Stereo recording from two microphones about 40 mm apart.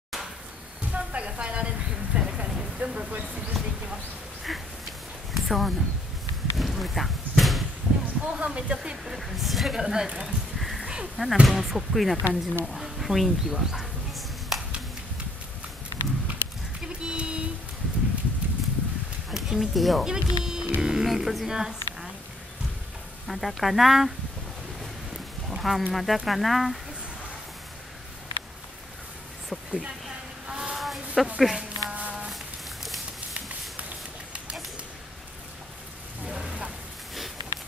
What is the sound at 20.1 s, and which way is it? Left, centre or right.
Speech, centre.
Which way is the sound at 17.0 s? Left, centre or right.
Right.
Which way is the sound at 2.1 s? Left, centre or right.
Right.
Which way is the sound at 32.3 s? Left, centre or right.
Centre.